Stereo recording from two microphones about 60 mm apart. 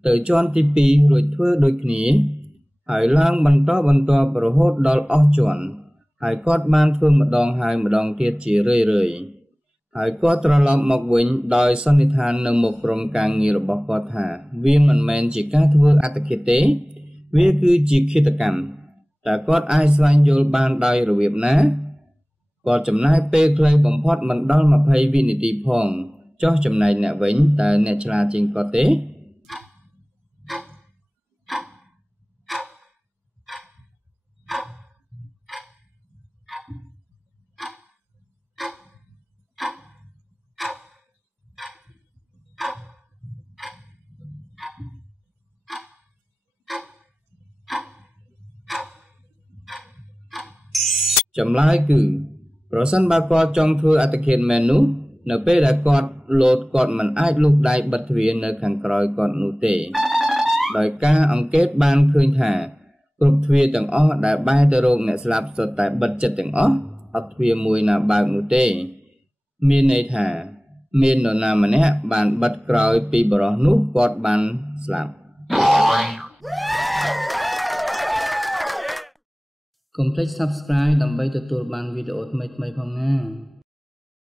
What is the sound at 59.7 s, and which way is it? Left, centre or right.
Music, centre.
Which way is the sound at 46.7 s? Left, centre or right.
Right.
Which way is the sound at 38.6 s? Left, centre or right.
Centre.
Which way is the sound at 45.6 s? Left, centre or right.
Centre.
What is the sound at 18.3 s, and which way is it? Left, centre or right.
A man's voice, centre.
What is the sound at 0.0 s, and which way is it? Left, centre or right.
A man's voice, centre.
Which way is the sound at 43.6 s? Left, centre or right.
Centre.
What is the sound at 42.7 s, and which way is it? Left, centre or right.
Tick-tock, centre.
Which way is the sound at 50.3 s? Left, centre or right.
Centre.